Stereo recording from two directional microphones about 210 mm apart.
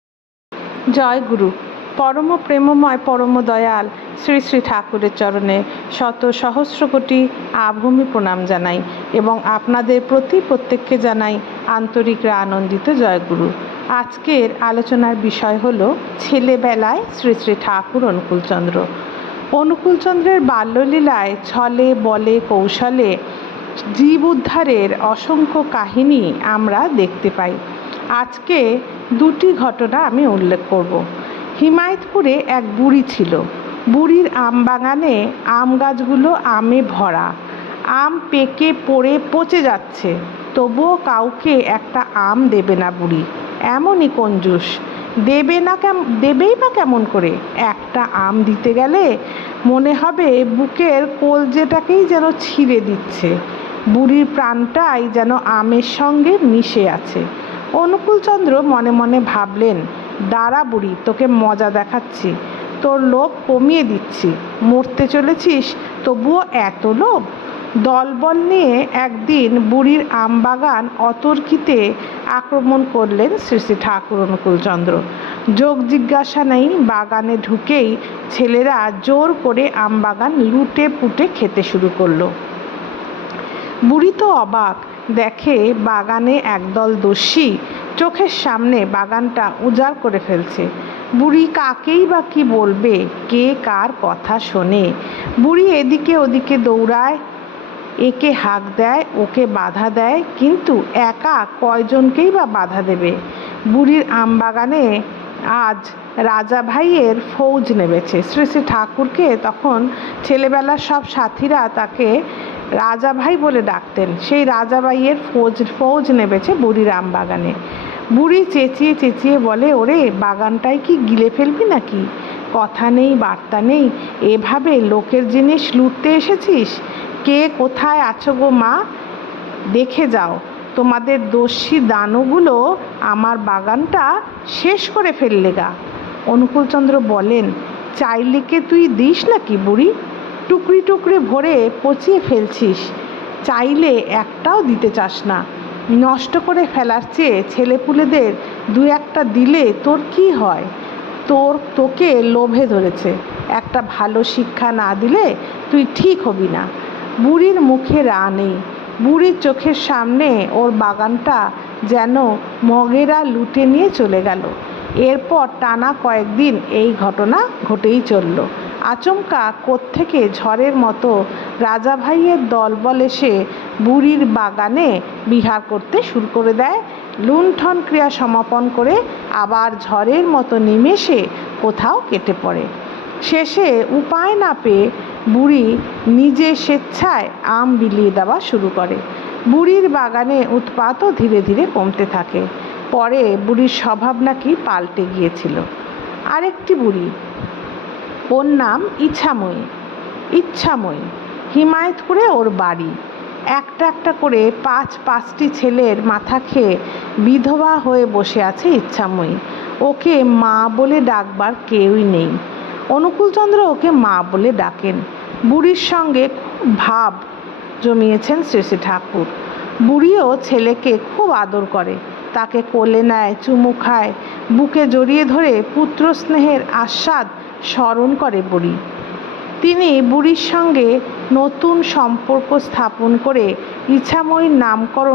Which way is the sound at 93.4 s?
35° left (ahead or behind).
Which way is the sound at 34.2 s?
30° left (ahead or behind).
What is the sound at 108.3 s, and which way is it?
A woman's voice, 30° left (ahead or behind).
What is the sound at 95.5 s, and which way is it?
A woman's voice, 40° left (ahead or behind).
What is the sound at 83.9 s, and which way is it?
A woman's voice, 35° left (ahead or behind).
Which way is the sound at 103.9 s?
35° left (ahead or behind).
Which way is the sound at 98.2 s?
35° left (ahead or behind).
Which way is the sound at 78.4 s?
35° left (ahead or behind).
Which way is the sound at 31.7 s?
30° left (ahead or behind).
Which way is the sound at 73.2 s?
30° left (ahead or behind).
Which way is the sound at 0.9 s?
20° left (ahead or behind).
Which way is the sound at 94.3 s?
35° left (ahead or behind).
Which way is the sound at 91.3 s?
35° left (ahead or behind).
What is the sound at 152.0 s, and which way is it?
A woman's voice, 25° left (ahead or behind).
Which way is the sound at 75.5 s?
35° left (ahead or behind).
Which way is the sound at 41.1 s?
30° left (ahead or behind).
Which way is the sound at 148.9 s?
25° left (ahead or behind).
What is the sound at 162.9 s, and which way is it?
A woman's voice, 25° left (ahead or behind).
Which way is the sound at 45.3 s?
30° left (ahead or behind).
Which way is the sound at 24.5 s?
25° left (ahead or behind).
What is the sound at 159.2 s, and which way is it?
A woman's voice, 25° left (ahead or behind).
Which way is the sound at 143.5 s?
25° left (ahead or behind).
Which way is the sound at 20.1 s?
25° left (ahead or behind).